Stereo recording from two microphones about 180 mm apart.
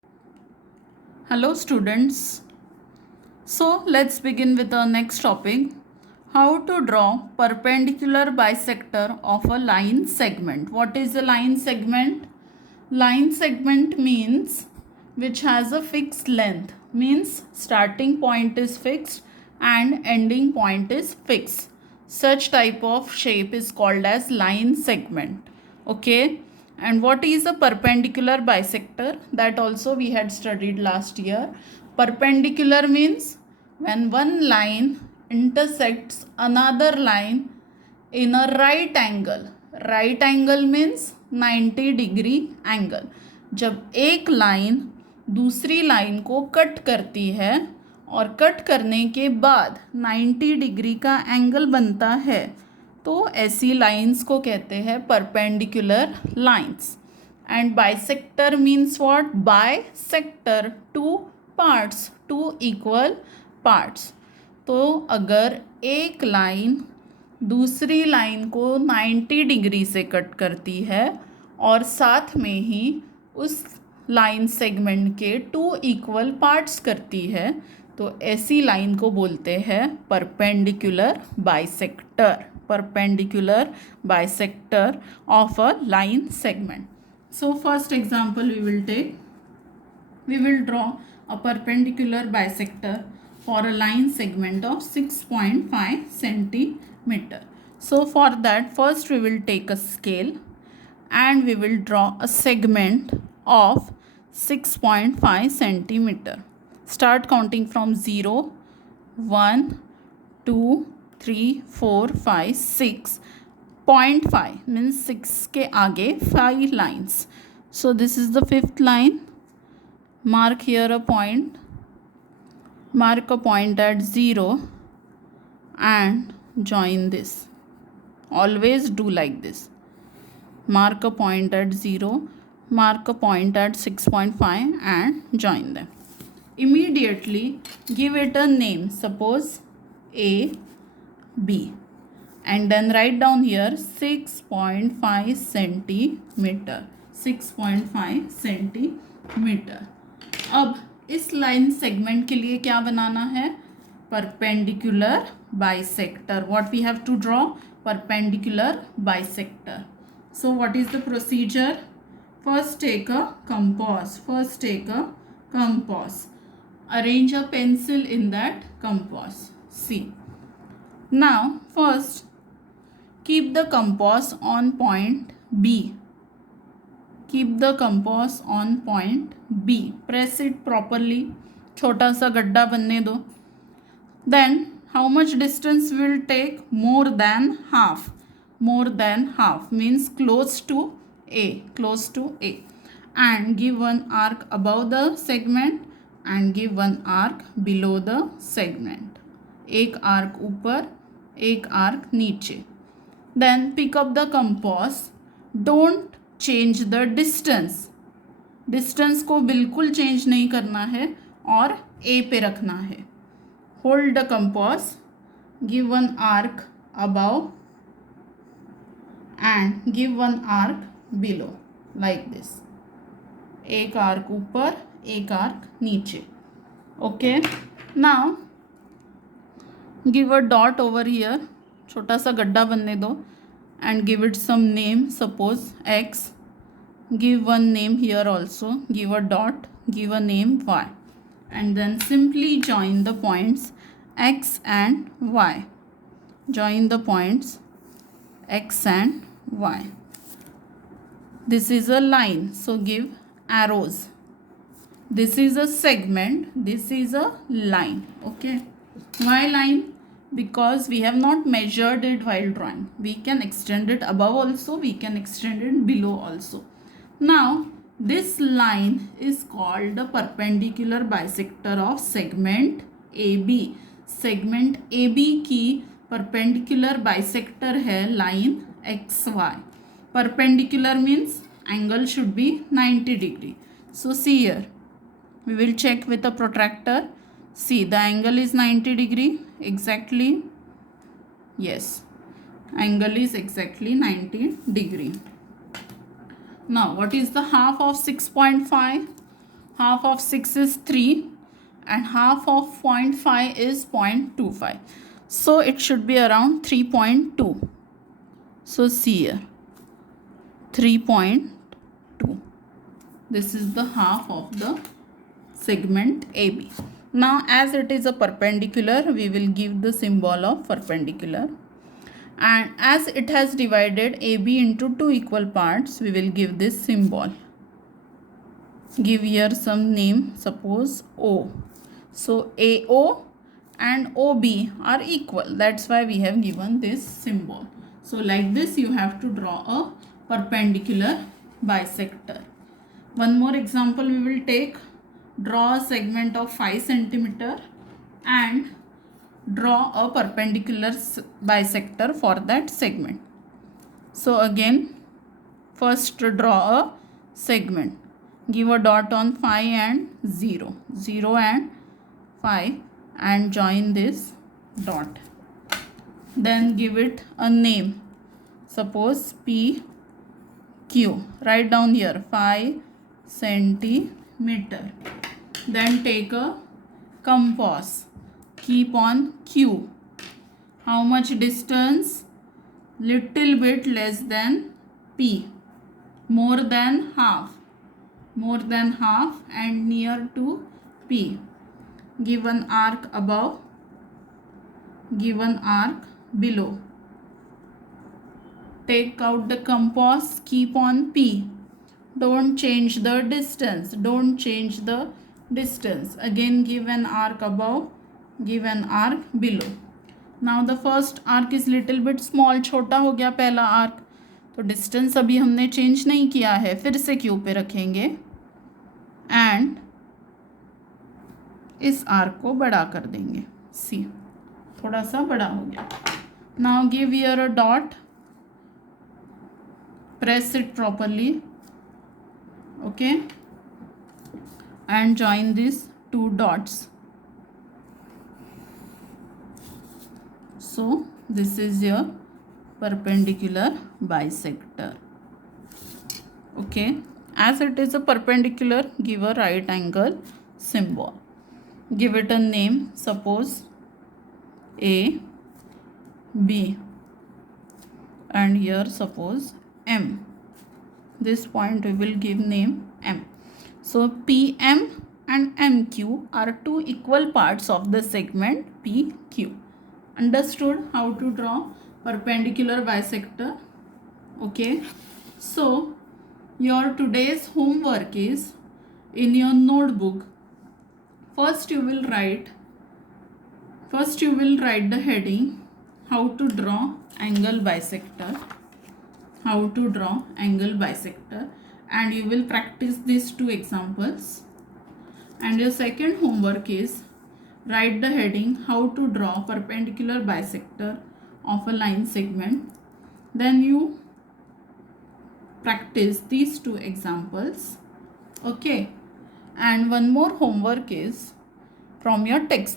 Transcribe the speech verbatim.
Hello students. So let's begin with the next topic. How to draw perpendicular bisector of a line segment. What is a line segment? Line segment means which has a fixed length. Means starting point is fixed and ending point is fixed. Such type of shape is called as line segment. Okay. And what is a perpendicular bisector? That also we had studied last year. Perpendicular means when one line intersects another line in a right angle. Right angle means ninety degree angle. जब एक line दूसरी line को cut करती है और cut करने के बाद ninety डिग्री का एंगल बनता है तो ऐसी लाइंस को कहते हैं perpendicular lines. And bisector means what? Bisector, two parts, two equal parts. तो अगर एक लाइन दूसरी लाइन को ninety डिग्री से कट करती है और साथ में ही उस लाइन सेगमेंट के टू इक्वल पार्ट्स करती है तो ऐसी लाइन को बोलते हैं perpendicular bisector. Perpendicular bisector of a line segment. So first example we will take. We will draw a perpendicular bisector for a line segment of six point five centimeter. So for that first we will take a scale and we will draw a segment of six point five centimeter. Start counting from zero, one, two, three, four, five, six. zero point five means six के आगे five lines. So this is the fifth line. Mark here a point. Mark a point at zero and join this. Always do like this. Mark a point at zero. Mark a point at six point five and join them. Immediately give it a name. Suppose A, B, and then write down here six point five centimeter. six point five centimeter. अब इस line segment के लिए क्या बनाना है? Perpendicular bisector. What we have to draw? Perpendicular bisector. So what is the procedure? First take a compass. First take a compass. Arrange a pencil in that compass. C. Now first keep the compass on point B. Keep the compass on point B. Press it properly. छोटा सा गड्ढा बनने दो. Then how much distance will take? More than half. More than half means close to A. Close to A. And give one arc above the segment and give one arc below the segment. एक arc ऊपर एक arc नीचे. Then pick up the compass. Don't change the distance. Distance को बिल्कुल change नहीं करना है और ए पे रखना है. Hold the compass. Give one arc above and give one arc below like this. एक आर्क ऊपर एक आर्क नीचे. Okay. Now give a dot over here. छोटा सा गड्ढा बनने दो and give it some name. Suppose X. Give one name here also. Give a dot. Give a name Y. And then simply join the points X and Y. Join the points X and Y. This is a line. So give arrows. This is a segment. This is a line. Okay. Why line? Because we have not measured it while drawing. We can extend it above also. We can extend it below also. Now this line is called the perpendicular bisector of segment A B. segment A B की perpendicular bisector है line X Y. Perpendicular means angle should be ninety degree. So see here, we will check with a protractor. See, the angle is ninety degree exactly. Yes, angle is exactly ninety degree. Now what is the half of six point five? Half of six is three and half of zero point five is zero point two five. So it should be around three point two. So see here, three point two. This is the half of the segment A B. Now as it is a perpendicular, we will give the symbol of perpendicular. And as it has divided A B into two equal parts, we will give this symbol. Give here some name, suppose O. So A O and O B are equal. That's why we have given this symbol. So like this you have to draw a perpendicular bisector. One more example we will take. Draw a segment of five centimeter and draw a perpendicular bisector for that segment. So again, first draw a segment. Give a dot on five and zero. zero and five and join this dot. Then give it a name. Suppose P Q. Write down here five centimeter. Then take a compass. Keep on Q. How much distance? Little bit less than P. More than half. More than half and near to P. Give an arc above. Give an arc below. Take out the compass. Keep on P. Don't change the distance. Don't change the distance. Again give an arc above. Give an arc below. Now the first arc is little bit small. छोटा हो गया पहला arc. तो distance अभी हमने change नहीं किया है. फिर से Q पे रखेंगे and इस arc को बड़ा कर देंगे. See, थोड़ा सा बड़ा हो गया. Now give here a dot. Press it properly. Okay. And join these two dots. So this is your perpendicular bisector. Okay. As it is a perpendicular, give a right angle symbol. Give it a name. Suppose A, B, and here suppose M. This point we will give name M. So P M and M Q are two equal parts of the segment P Q. Understood how to draw perpendicular bisector? Okay. So your today's homework is in your notebook. First you will write. First you will write the heading. How to draw angle bisector. How to draw angle bisector. And you will practice these two examples. And your second homework is write the heading how to draw perpendicular bisector of a line segment. Then you practice these two examples. Okay. And one more homework is from your text.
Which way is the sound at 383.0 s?
65° right (ahead or behind).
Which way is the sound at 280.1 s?
65° right (ahead or behind).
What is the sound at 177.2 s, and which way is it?
Speech, 65° right (ahead or behind).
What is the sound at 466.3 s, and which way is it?
Speech, 55° right (ahead or behind).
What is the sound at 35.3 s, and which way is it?
A woman's voice, 45° right (ahead or behind).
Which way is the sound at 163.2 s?
65° right (ahead or behind).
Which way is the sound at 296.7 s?
60° right (ahead or behind).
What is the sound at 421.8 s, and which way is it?
A woman's voice, 65° right (ahead or behind).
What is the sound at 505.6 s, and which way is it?
A woman's voice, 65° right (ahead or behind).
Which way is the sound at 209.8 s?
60° right (ahead or behind).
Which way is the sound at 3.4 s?
65° right (ahead or behind).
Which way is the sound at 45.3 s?
50° right (ahead or behind).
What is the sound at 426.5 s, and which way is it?
Speech, 55° right (ahead or behind).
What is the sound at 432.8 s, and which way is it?
Speech, 60° right (ahead or behind).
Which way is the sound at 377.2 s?
55° right (ahead or behind).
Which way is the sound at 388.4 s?
60° right (ahead or behind).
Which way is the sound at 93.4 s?
60° right (ahead or behind).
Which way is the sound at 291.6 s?
60° right (ahead or behind).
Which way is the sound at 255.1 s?
55° right (ahead or behind).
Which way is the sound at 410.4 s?
65° right (ahead or behind).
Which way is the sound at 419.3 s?
65° right (ahead or behind).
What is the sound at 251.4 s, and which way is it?
Speech, 60° right (ahead or behind).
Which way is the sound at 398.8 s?
60° right (ahead or behind).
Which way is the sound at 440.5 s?
60° right (ahead or behind).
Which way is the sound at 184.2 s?
60° right (ahead or behind).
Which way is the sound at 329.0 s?
55° right (ahead or behind).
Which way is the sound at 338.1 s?
65° right (ahead or behind).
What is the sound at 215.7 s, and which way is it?
A woman's voice, 50° right (ahead or behind).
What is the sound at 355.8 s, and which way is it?
A woman's voice, 65° right (ahead or behind).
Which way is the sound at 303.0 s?
55° right (ahead or behind).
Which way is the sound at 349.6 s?
65° right (ahead or behind).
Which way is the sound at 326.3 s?
55° right (ahead or behind).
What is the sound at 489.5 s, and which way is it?
A woman's voice, 65° right (ahead or behind).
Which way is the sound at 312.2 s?
65° right (ahead or behind).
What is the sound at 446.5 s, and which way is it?
A woman's voice, 60° right (ahead or behind).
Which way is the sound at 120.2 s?
65° right (ahead or behind).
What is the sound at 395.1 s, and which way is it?
A woman's voice, 60° right (ahead or behind).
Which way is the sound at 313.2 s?
55° right (ahead or behind).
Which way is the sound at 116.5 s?
65° right (ahead or behind).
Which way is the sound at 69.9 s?
60° right (ahead or behind).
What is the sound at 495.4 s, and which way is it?
A woman's voice, 60° right (ahead or behind).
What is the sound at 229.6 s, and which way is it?
A woman's voice, 60° right (ahead or behind).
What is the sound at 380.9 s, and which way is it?
A woman's voice, 60° right (ahead or behind).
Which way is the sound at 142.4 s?
50° right (ahead or behind).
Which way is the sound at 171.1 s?
60° right (ahead or behind).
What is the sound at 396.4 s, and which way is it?
A woman's voice, 60° right (ahead or behind).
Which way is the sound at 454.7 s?
55° right (ahead or behind).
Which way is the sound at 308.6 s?
65° right (ahead or behind).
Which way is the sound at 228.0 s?
60° right (ahead or behind).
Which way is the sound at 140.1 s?
50° right (ahead or behind).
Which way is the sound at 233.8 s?
60° right (ahead or behind).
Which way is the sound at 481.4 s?
60° right (ahead or behind).